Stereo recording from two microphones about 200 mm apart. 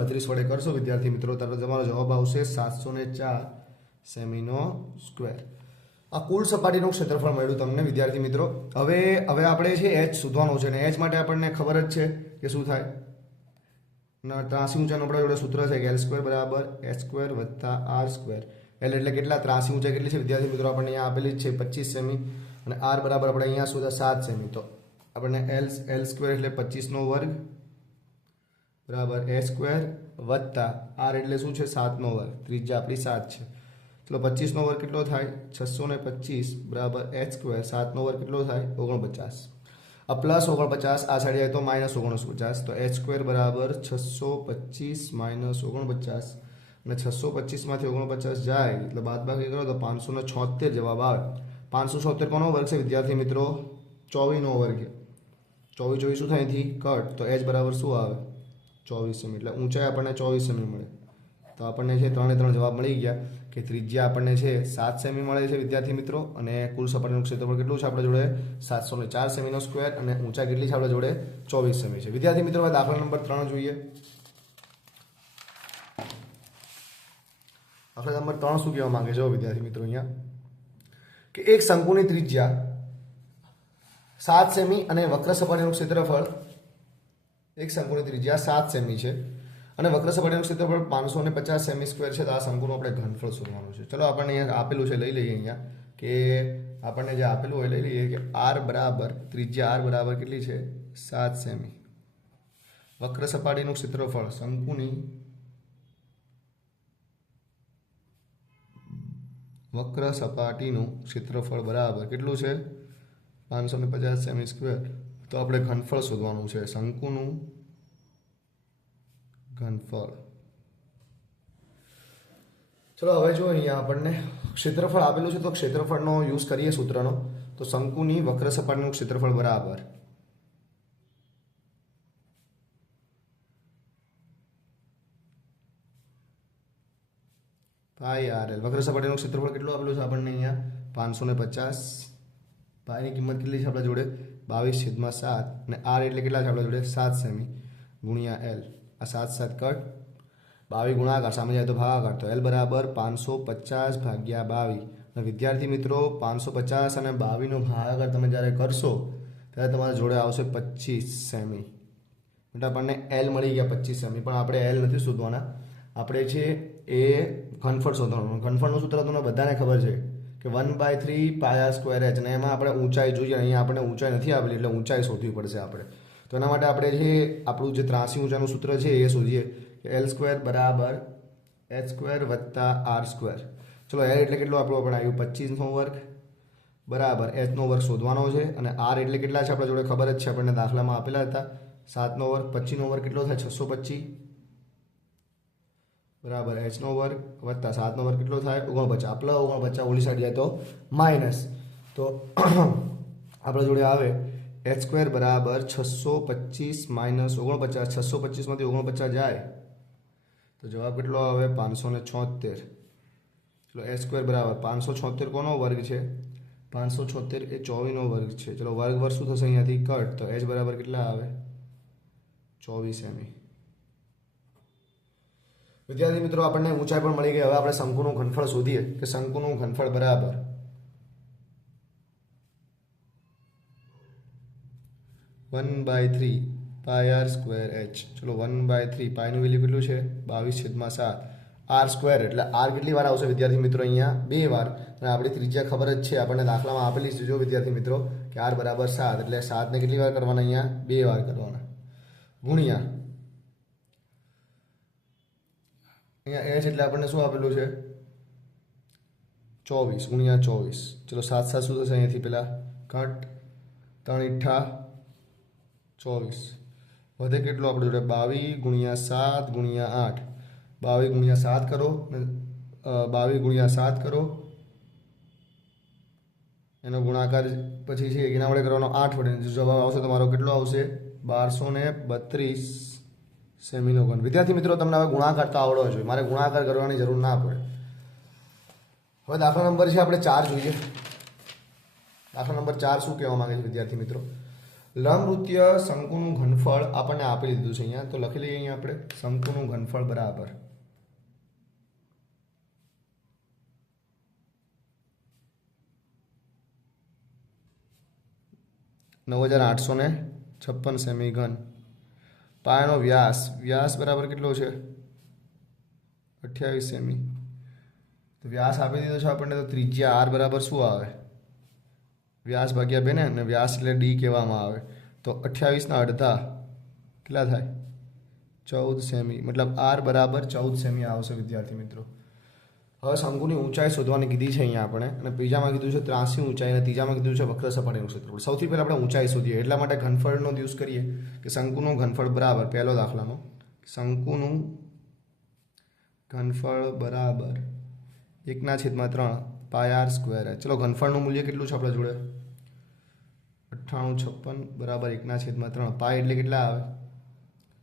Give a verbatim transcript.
ત્રીસ વડે કરશો વિદ્યાર્થી મિત્રો તો તમારો જવાબ આવશે સાતસો ને ચાર સેમીનો સ્ક્વેર। આ કુલ સપાટીનું ક્ષેત્રફળ મળ્યું તમને વિદ્યાર્થી મિત્રો। હવે હવે આપણે છે એચ શોધવાનું છે અને એચ માટે આપણને ખબર જ છે કે શું થાય, ત્રાસી ઊંચાઈનું આપણા જોડે સૂત્ર છે કે એલ સ્ક્વેર બરાબર એચ સ્ક્વેર વત્તા આર સ્ક્વેર। એલ એટલે કેટલા, ત્રાસી ઊંચાઈ કેટલી છે વિદ્યાર્થી મિત્રો આપણને અહીંયા આપેલી જ છે પચીસ સેમી અને આર બરાબર આપણે અહીંયા શોધ્યા સાત સેમી, તો આપણને એલ એલ સ્ક્વેર એટલે પચીસનો વર્ગ બરાબર એ સ્ક્વેર વત્તા આર એટલે શું છે સાતનો વર્ગ, ત્રિજ્યા આપણી સાત છે, ચલો પચીસનો વર્ગ કેટલો થાય છસો ને પચીસ બરાબર એચ સ્ક્વેર, સાતનો વર્ગ કેટલો થાય ઓગણપચાસ, આ પ્લસ ઓગણપચાસ આ સાઈડ જાય તો માઇનસ ઓગણપચાસ, તો એચ સ્ક્વેર બરાબર છસો પચીસ માઇનસ ઓગણપચાસ અને છસો પચીસમાંથી ઓગણપચાસ જાય એટલે બાદ બાકી કરો તો પાંચસો ને છોતેર જવાબ આવે। પાંચસો છોતેર કોનો વર્ગ છે વિદ્યાર્થી મિત્રો, ચોવીસનો વર્ગ, ચોવીસ ચોવીસ શું થાય અહીંથી કટ, તો એચ બરાબર શું આવે ચોવીસ સેમી, એટલે ઊંચાઈ આપણને ચોવીસ સેમી મળે। તો આપણને છે ત્રણે ત્રણ જવાબ મળી ગયા કે ત્રિજ્યા આપણને છે સાત સેમી મળે છે વિદ્યાર્થી મિત્રો અને કુલ સપાટીનું ક્ષેત્રફળ કેટલું છે આપણા જોડે સાતસો ને ચાર સેમીનો સ્ક્વેર અને ઊંચાઈ કેટલી છે આપણા જોડે ચોવીસ સેમી છે। વિદ્યાર્થી મિત્રો હવે દાખલા નંબર ત્રણ જોઈએ। દાખલા નંબર ત્રણ શું કહેવા માંગે છે વિદ્યાર્થી મિત્રો અહીંયા કે એક શંકુની ત્રિજ્યા સાત સેમી અને વક્ર સપાટીનું ક્ષેત્રફળ એક શંકુની ત્રિજ્યા સાત સેમી છે અને વક્ર સપાટીનું ક્ષેત્રફળ પાંચસો ને પચાસ સેમી સ્ક્વેર છે, તો આ શંકુનું આપણે ઘનફળ શોધવાનું છે। ચલો આપણને અહીંયા આપેલું છે લઈ લઈએ અહીંયા કે આપણને જે આપેલું હોય લઈ લઈએ કે આર બરાબર ત્રિજ્યા આર બરાબર કેટલી છે સાત સેમી, વક્ર સપાટીનું ક્ષેત્રફળ શંકુની વક્ર સપાટીનું ક્ષેત્રફળ બરાબર કેટલું છે પાંચસો ને પચાસ સેમી સ્ક્વેર, તો આપણે ઘનફળ શોધવાનું છે શંકુનું ઘનફળ। ચલો હવે જો અહીંયા આપણને ક્ષેત્રફળ આપેલું છે તો ક્ષેત્રફળનો યુઝ કરીએ સૂત્રનો, તો શંકુની વક્ર સપાટીનું ક્ષેત્રફળ બરાબર પાઈ આર એલ, વક્ર સપાટીનું ક્ષેત્રફળ કેટલું આપેલું છે આપણને અહીંયા પાંચસો ને પચાસ, પાઈની કિંમત કેટલી છે આપણા જોડે બાવીસ છેદમાં સાત અને આર એટલે કેટલા છે આપણા જોડે સાત સેમી ગુણ્યા એલ, આ સાત સાત કટ બાવીસ ગુણાકાર સામે જાય તો ભાગાકાર, તો એલ બરાબર પાંચસો પચાસ ભાગ્યા બાવીસ અને વિદ્યાર્થી મિત્રો પાંચસો પચાસ અને બાવીસનો ભાગાકાર તમે જ્યારે કરશો ત્યારે તમારા જોડે આવશે પચીસ સેમી, એટલે આપણને એલ મળી ગયા પચીસ સેમી, પણ આપણે એલ નથી શોધવાના, આપણે છે એ ઘનફળ શોધવાનું। ઘનફળનું સૂત્ર તમને બધાને ખબર છે કે one by three pi R square H, અને એમાં આપણે ઊંચાઈ જોઈએ, અહીંયા આપણે ઊંચાઈ નથી આપેલી એટલે ઊંચાઈ શોધવી પડશે આપણે, તો એના માટે આપણે જે આપણું જે ત્રાસી ઊંચાઈનું સૂત્ર છે એ શોધીએ કે એલ સ્ક્વેર બરાબર એચ સ્ક્વેર વત્તા આર સ્ક્વેર। ચલો એલ એટલે કેટલું આપણું આપણે આવ્યું પચીસનો વર્ગ બરાબર એચનો વર્ગ શોધવાનો છે અને આર એટલે કેટલા છે આપણા જોડે ખબર જ છે, આપણને દાખલામાં આપેલા હતા સાતનો વર્ગ, પચીસનો વર્ગ કેટલો થાય છસો પચીસ બરાબર એચનો વર્ગ વત્તા સાતનો વર્ગ કેટલો થાય ઓગણપચાસ, પ્લસ ઓગણપચાસ ઓલી સાઈડ જાય તો માઇનસ. તો આપણા જોડે આવે એચ સ્ક્વેર બરાબર છસો પચીસ માઇનસ ઓગણપચાસ. છસો પચીસમાંથી ઓગણપચાસ જાય તો જવાબ કેટલો આવે પાંચસો ને છોતેર. ચલો એચ સ્ક્વેર બરાબર પાંચસો છોતેર કોનો વર્ગ છે? પાંચસો છોતેર એ ચોવીસનો વર્ગ છે. ચલો વર્ગ વર્ગ શું થશે અહીંયાથી કટ, તો એચ બરાબર કેટલા આવે ચોવીસ એમી. વિદ્યાર્થી મિત્રો આપણને ઊંચાઈ પણ મળી ગઈ. હવે આપણે શંકુનું ઘનફળ શોધીએ કે શંકુનું ઘનફળ બરાબર one by three pi R square H. ચલો વન બાય થ્રી પાયનું વેલ્યુ કેટલું છે બાવીસ છેદમાં સાત આર સ્ક્વેર. એટલે આર કેટલી વાર આવશે વિદ્યાર્થી મિત્રો? અહીંયા બે વાર. અને આપણી ત્રિજ્યા ખબર જ છે, આપણને દાખલામાં આપેલી છે જો વિદ્યાર્થી મિત્રો કે આર બરાબર સાત, એટલે સાતને કેટલી વાર કરવાના? અહીંયા બે વાર કરવાના ગુણ્યા અહીંયા એચ એટલે આપણને શું આપેલું છે ચોવીસ ગુણ્યા ચોવીસ. ચલો સાત સાત શું થશે અહીંયાથી પેલા કટ, ત્રણ ઇઠ્ઠા ચોવીસ, વધે કેટલો આપણે જોડે બાવીસ ગુણ્યા સાત ગુણ્યા આઠ. બાવીસ ગુણ્યા સાત કરો, બાવીસ ગુણ્યા સાત કરો, એનો ગુણાકાર પછી છે એના વડે કરવાનો આઠ વડે. જવાબ આવશે તમારો કેટલો આવશે બારસો ને બત્રીસ સેમીનો ઘન. વિદ્યાર્થી મિત્રો તમને હવે ગુણાકાર તો આવડવો જોઈએ, મારે ગુણાકાર કરવાની જરૂર ના પડે. હવે દાખલા નંબર છે આપણે ચાર જોઈએ. દાખલા નંબર ચાર શું કહેવા માંગે છે વિદ્યાર્થી મિત્રો? લંબવૃત્તીય શંકુનું ઘનફળ આપણને આપી દીધું છે અહીંયા, તો લખી લઈએ અહીંયા આપણે શંકુનું ઘનફળ બરાબર નવ હજાર આઠસો ને છપ્પન સેમી ઘન. પાયાનો વ્યાસ, વ્યાસ બરાબર કેટલો છે અઠ્યાવીસ સેમી. તો વ્યાસ આપી દીધો છે આપણને, તો ત્રિજ્યા આર બરાબર શું આવે વ્યાસ ભાગ્યા બે ને, અને વ્યાસ એટલે ડી કહેવામાં આવે. તો અઠ્યાવીસના અડધા કેટલા થાય ચૌદ સેમી, મતલબ આર બરાબર ચૌદ સેમી આવશે વિદ્યાર્થી મિત્રો. હવે શંકુની ઊંચાઈ શોધવાની કીધી છે અહીંયા આપણે, અને બીજામાં કીધું છે ત્રાસી ઊંચાઈ અને ત્રીજામાં કીધું છે વક્ર સપાટીનું ક્ષેત્રફળ. સૌથી પહેલાં આપણે ઊંચાઈ શોધીએ, એટલા માટે ઘનફળનો યુઝ કરીએ કે શંકુનું ઘનફળ બરાબર પહેલો દાખલાનો શંકુનું ઘનફળ બરાબર એકના છેદમાં ત્રણ પાય આર સ્ક્વેર. ચલો ઘનફળનું મૂલ્ય કેટલું છે આપણા જોડે અઠ્ઠાણું છપ્પન બરાબર એકના છેદમાં ત્રણ. પાય એટલે કેટલા આવે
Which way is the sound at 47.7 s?
35° left (ahead or behind).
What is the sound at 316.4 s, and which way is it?
Speech, 60° left (ahead or behind).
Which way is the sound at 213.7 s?
35° left (ahead or behind).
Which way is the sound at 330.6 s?
65° left (ahead or behind).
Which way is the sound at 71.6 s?
30° left (ahead or behind).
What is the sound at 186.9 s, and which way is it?
A man's voice, 40° left (ahead or behind).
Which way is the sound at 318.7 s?
60° left (ahead or behind).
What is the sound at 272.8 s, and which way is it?
A man's voice, 35° left (ahead or behind).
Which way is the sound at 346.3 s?
50° left (ahead or behind).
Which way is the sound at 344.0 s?
55° left (ahead or behind).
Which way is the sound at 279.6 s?
50° left (ahead or behind).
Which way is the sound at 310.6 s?
55° left (ahead or behind).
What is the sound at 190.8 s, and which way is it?
Speech, 35° left (ahead or behind).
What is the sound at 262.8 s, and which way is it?
Speech, 40° left (ahead or behind).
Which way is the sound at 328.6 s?
55° left (ahead or behind).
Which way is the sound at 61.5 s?
35° left (ahead or behind).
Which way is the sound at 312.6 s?
55° left (ahead or behind).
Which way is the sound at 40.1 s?
25° left (ahead or behind).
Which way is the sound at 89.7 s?
35° left (ahead or behind).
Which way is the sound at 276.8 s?
40° left (ahead or behind).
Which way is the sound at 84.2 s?
20° left (ahead or behind).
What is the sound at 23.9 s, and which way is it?
Speech, 20° left (ahead or behind).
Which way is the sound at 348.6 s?
50° left (ahead or behind).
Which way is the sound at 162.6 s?
35° left (ahead or behind).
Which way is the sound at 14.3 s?
45° left (ahead or behind).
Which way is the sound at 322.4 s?
55° left (ahead or behind).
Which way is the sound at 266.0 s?
35° left (ahead or behind).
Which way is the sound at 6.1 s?
20° left (ahead or behind).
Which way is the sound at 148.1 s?
40° left (ahead or behind).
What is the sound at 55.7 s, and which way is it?
A man's voice, 35° left (ahead or behind).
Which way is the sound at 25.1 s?
35° left (ahead or behind).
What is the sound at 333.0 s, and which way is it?
A man's voice, 25° left (ahead or behind).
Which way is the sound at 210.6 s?
50° left (ahead or behind).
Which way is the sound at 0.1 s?
35° left (ahead or behind).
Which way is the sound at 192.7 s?
45° left (ahead or behind).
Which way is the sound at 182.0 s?
40° left (ahead or behind).